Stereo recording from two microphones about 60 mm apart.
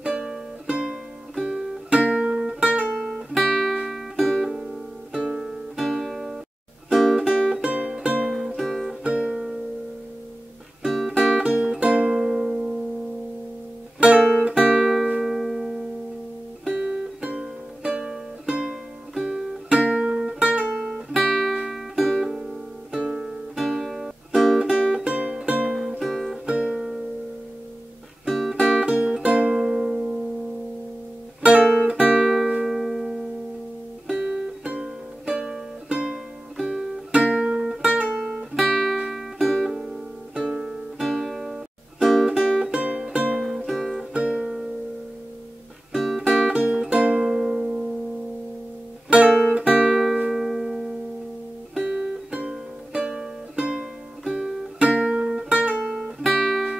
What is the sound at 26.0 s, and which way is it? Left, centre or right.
Guitar, centre.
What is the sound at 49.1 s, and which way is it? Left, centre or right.
Music, centre.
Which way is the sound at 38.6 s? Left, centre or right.
Centre.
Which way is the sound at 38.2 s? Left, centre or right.
Centre.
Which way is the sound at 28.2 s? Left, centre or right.
Centre.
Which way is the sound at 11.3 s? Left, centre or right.
Centre.